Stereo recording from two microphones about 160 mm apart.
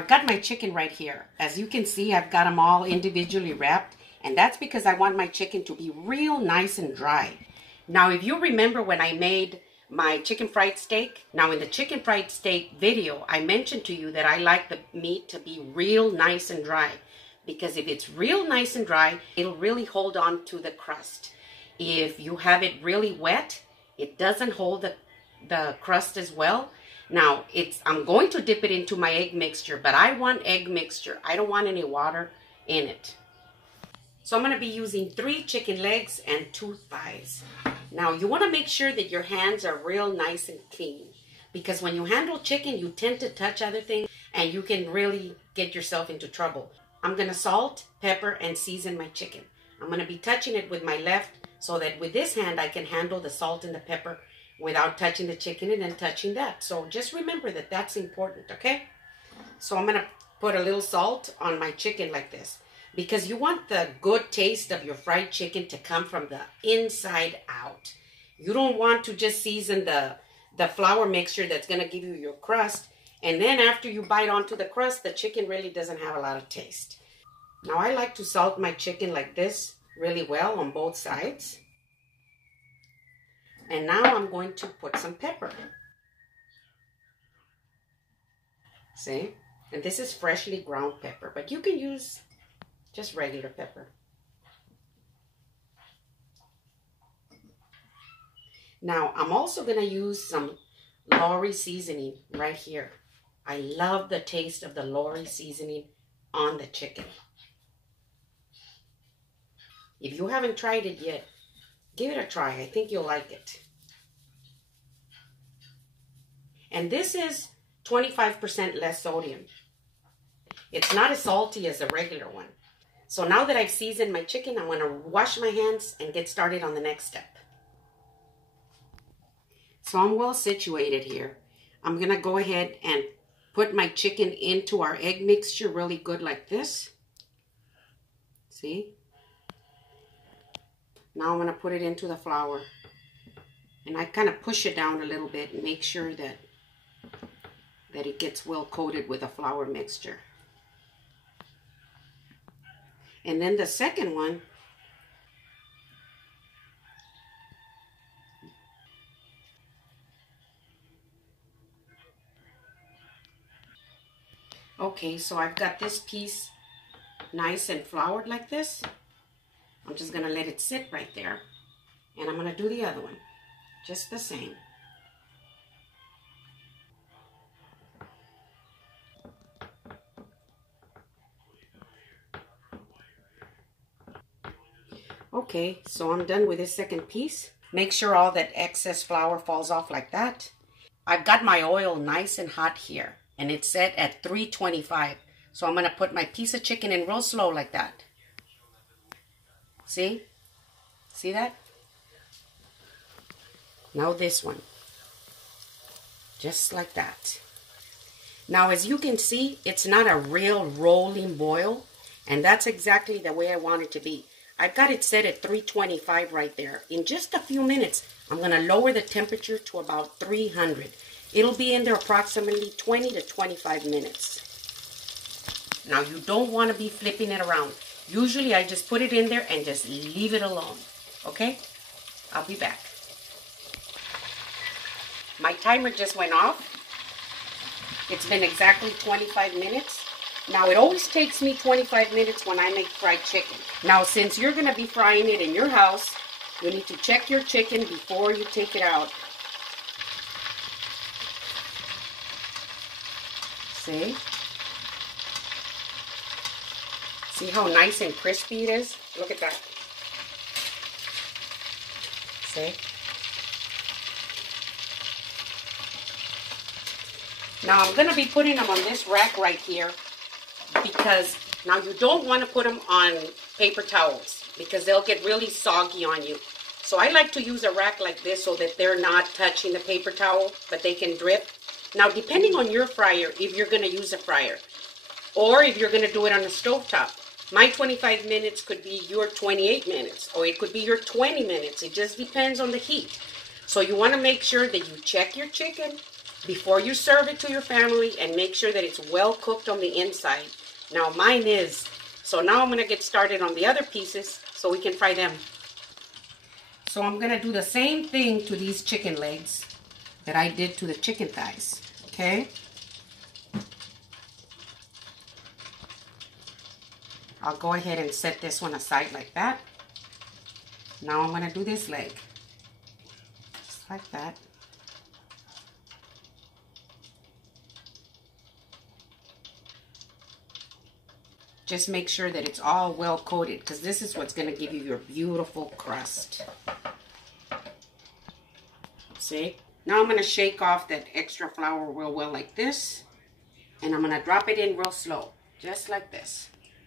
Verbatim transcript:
I've got my chicken right here. As you can see, I've got them all individually wrapped, and that's because I want my chicken to be real nice and dry. Now, if you remember when I made my chicken fried steak, now in the chicken fried steak video, I mentioned to you that I like the meat to be real nice and dry, because if it's real nice and dry, it'll really hold on to the crust. If you have it really wet, it doesn't hold the, the crust as well. Now, it's I'm going to dip it into my egg mixture, but I want egg mixture. I don't want any water in it. So I'm going to be using three chicken legs and two thighs. Now, you want to make sure that your hands are real nice and clean, because when you handle chicken, you tend to touch other things and you can really get yourself into trouble. I'm going to salt, pepper, and season my chicken. I'm going to be touching it with my left so that with this hand I can handle the salt and the pepper without touching the chicken and then touching that. So just remember that that's important, okay? So I'm going to put a little salt on my chicken like this, because you want the good taste of your fried chicken to come from the inside out. You don't want to just season the, the flour mixture that's going to give you your crust, and then after you bite onto the crust, the chicken really doesn't have a lot of taste. Now, I like to salt my chicken like this really well on both sides. And now I'm going to put some pepper. See? And this is freshly ground pepper, but you can use just regular pepper. Now, I'm also going to use some Lawry seasoning right here. I love the taste of the Lawry seasoning on the chicken. If you haven't tried it yet, give it a try. I think you'll like it. And this is twenty-five percent less sodium. It's not as salty as a regular one. So now that I've seasoned my chicken, I'm going to wash my hands and get started on the next step. So I'm well situated here. I'm going to go ahead and put my chicken into our egg mixture really good like this. See? Now I'm going to put it into the flour. And I kind of push it down a little bit and make sure that, that it gets well coated with the flour mixture. And then the second one, okay, so I've got this piece nice and floured like this. I'm just going to let it sit right there. And I'm going to do the other one just the same. Okay, so I'm done with this second piece. Make sure all that excess flour falls off like that. I've got my oil nice and hot here, and it's set at three twenty-five. So I'm going to put my piece of chicken in real slow like that. See? See that? Now this one. Just like that. Now as you can see, it's not a real rolling boil, and that's exactly the way I want it to be. I've got it set at three twenty-five right there. In just a few minutes, I'm going to lower the temperature to about three hundred. It'll be in there approximately twenty to twenty-five minutes. Now you don't want to be flipping it around. Usually I just put it in there and just leave it alone. Okay? I'll be back. My timer just went off. It's been exactly twenty-five minutes. Now it always takes me twenty-five minutes when I make fried chicken. Now since you're going to be frying it in your house, you need to check your chicken before you take it out. See? See how nice and crispy it is? Look at that. See? Now I'm going to be putting them on this rack right here, because now you don't want to put them on paper towels because they'll get really soggy on you. So I like to use a rack like this so that they're not touching the paper towel, but they can drip. Now depending on your fryer, if you're going to use a fryer or if you're going to do it on a stovetop, my twenty-five minutes could be your twenty-eight minutes, or it could be your twenty minutes. It just depends on the heat. So you want to make sure that you check your chicken before you serve it to your family and make sure that it's well cooked on the inside. Now mine is. So now I'm going to get started on the other pieces so we can fry them. So I'm going to do the same thing to these chicken legs that I did to the chicken thighs. Okay? I'll go ahead and set this one aside like that. Now I'm going to do this leg. Just like that. Just make sure that it's all well coated, because this is what's going to give you your beautiful crust. See? Now I'm going to shake off that extra flour real well like this. And I'm going to drop it in real slow. Just like this.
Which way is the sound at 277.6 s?
5° right (ahead or behind).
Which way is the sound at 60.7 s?
Centre (ahead or behind).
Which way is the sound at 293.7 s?
5° right (ahead or behind).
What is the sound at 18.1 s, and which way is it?
Speech, centre (ahead or behind).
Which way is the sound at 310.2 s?
Centre (ahead or behind).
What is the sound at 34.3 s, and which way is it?
Speech, 5° right (ahead or behind).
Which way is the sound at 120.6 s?
Centre (ahead or behind).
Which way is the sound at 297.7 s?
5° right (ahead or behind).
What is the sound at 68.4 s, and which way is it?
Speech, centre (ahead or behind).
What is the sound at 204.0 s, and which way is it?
Speech, 25° right (ahead or behind).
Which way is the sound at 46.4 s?
10° right (ahead or behind).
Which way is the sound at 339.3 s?
Centre (ahead or behind).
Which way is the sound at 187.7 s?
10° right (ahead or behind).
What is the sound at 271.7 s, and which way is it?
Speech, 5° right (ahead or behind).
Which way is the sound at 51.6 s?
5° right (ahead or behind).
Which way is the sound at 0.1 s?
5° right (ahead or behind).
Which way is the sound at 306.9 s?
Centre (ahead or behind).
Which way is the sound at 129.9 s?
10° right (ahead or behind).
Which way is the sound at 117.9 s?
Centre (ahead or behind).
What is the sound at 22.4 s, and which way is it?
Speech, 5° right (ahead or behind).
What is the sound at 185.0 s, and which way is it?
Speech, 5° left (ahead or behind).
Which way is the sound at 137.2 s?
5° right (ahead or behind).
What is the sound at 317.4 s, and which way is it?
Speech, 5° left (ahead or behind).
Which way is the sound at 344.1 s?
5° right (ahead or behind).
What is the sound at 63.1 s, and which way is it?
Speech, centre (ahead or behind).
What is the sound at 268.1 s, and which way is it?
Speech, centre (ahead or behind).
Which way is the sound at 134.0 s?
Centre (ahead or behind).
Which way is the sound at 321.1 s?
Centre (ahead or behind).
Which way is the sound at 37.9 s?
5° right (ahead or behind).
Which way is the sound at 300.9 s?
Centre (ahead or behind).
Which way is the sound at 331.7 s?
5° right (ahead or behind).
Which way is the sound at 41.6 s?
5° right (ahead or behind).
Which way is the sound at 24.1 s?
Centre (ahead or behind).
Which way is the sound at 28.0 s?
Centre (ahead or behind).